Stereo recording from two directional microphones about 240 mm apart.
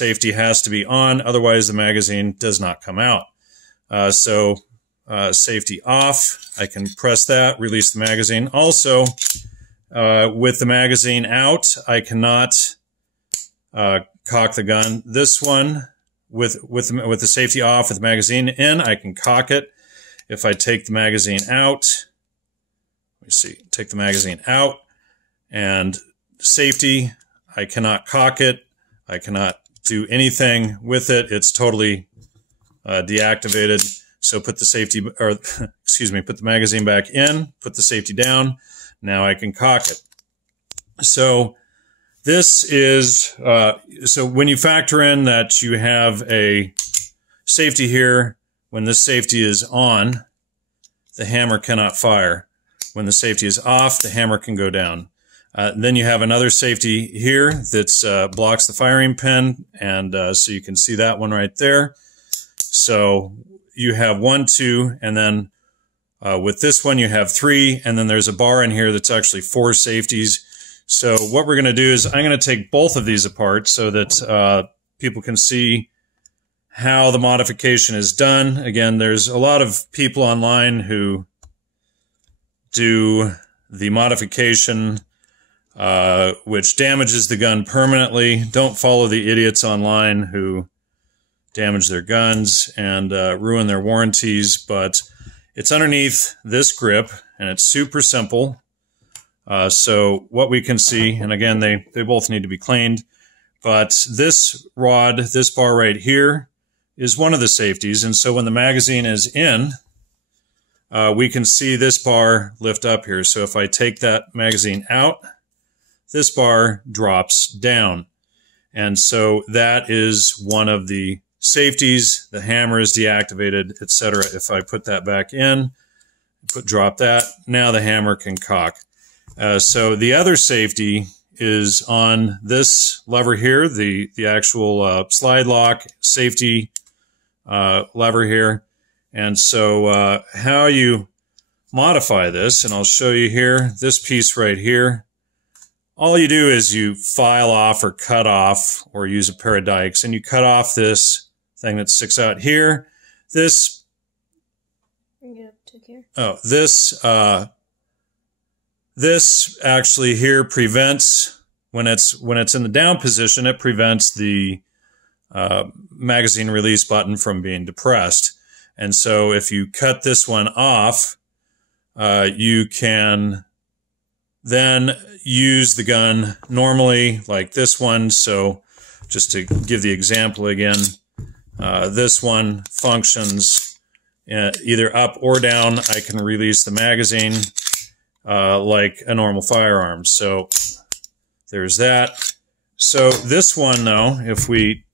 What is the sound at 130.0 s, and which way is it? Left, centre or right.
Speech, right.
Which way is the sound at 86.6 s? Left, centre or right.
Right.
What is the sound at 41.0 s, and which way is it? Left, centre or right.
Speech, right.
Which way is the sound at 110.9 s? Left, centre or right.
Right.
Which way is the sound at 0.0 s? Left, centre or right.
Right.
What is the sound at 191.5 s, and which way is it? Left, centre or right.
Speech, right.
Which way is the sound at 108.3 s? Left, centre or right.
Right.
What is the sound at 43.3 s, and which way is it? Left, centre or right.
Speech, right.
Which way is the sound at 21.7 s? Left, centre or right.
Right.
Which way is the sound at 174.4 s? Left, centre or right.
Right.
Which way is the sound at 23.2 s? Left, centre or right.
Right.